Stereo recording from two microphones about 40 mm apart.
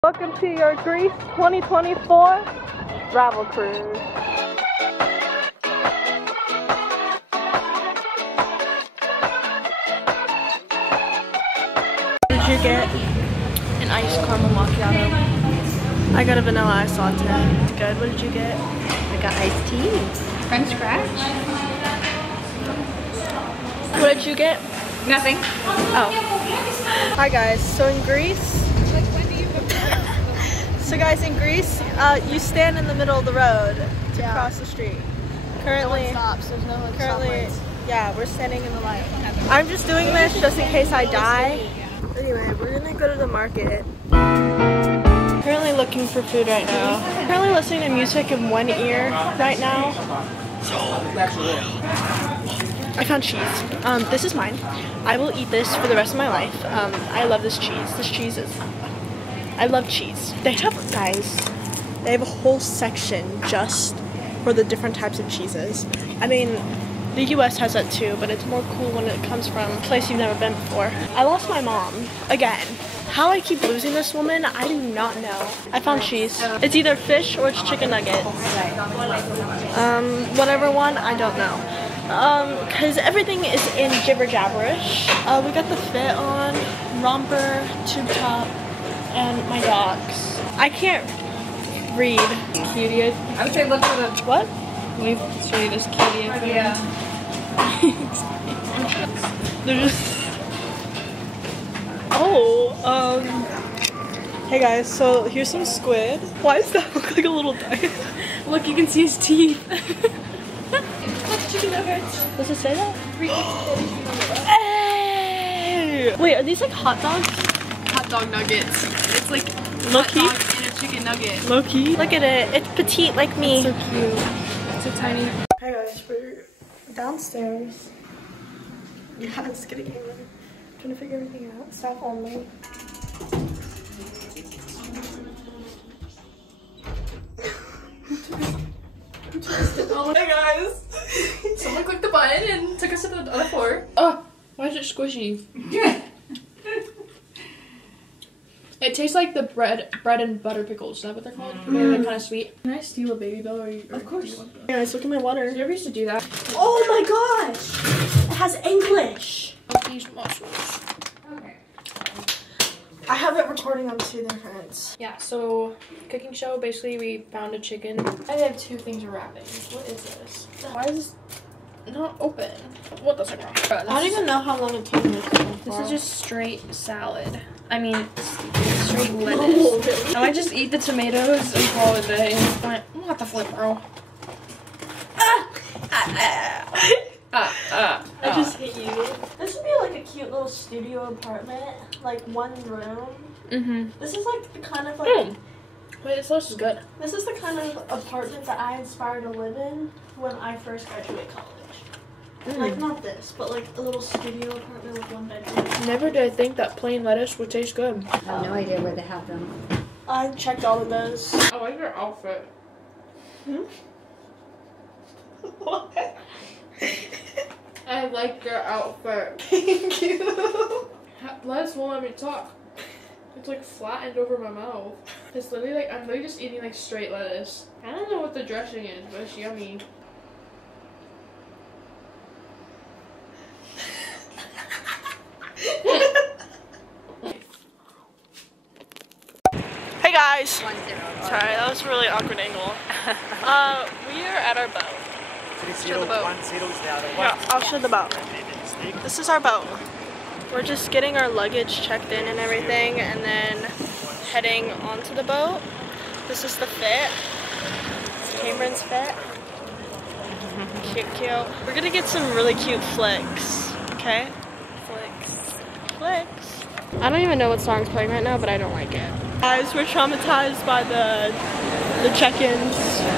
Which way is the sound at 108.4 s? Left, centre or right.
Right.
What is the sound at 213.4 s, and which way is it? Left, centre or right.
Speech, centre.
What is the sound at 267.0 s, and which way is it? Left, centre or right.
A woman's voice, centre.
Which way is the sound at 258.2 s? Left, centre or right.
Left.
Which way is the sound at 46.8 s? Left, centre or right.
Centre.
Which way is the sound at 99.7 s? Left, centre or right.
Left.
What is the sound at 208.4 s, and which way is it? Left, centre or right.
Speech, left.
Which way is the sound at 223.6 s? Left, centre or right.
Right.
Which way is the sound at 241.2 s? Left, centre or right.
Centre.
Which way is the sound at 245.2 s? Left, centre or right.
Right.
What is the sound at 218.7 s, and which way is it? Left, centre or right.
Speech, right.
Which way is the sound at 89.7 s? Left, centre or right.
Centre.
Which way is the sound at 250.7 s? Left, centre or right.
Centre.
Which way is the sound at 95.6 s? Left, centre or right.
Left.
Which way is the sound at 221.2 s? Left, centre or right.
Right.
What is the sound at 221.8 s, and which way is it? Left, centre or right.
Speech, centre.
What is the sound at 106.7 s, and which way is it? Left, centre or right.
Speech, centre.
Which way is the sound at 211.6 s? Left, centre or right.
Centre.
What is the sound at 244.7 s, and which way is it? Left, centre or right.
Boat, right.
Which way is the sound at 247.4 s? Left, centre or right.
Right.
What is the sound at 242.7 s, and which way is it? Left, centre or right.
Speech, right.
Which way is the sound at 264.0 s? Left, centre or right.
Centre.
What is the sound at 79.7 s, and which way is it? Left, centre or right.
Speech, centre.